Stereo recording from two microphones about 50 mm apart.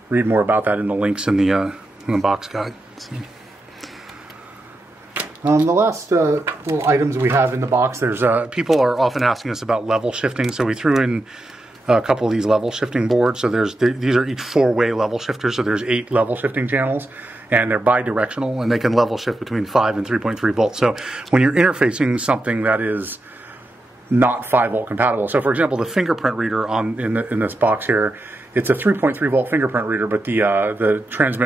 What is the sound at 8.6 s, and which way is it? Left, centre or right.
Speech, centre.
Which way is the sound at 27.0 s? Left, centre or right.
Right.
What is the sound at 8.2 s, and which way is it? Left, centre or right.
Speech, right.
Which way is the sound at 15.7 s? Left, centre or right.
Centre.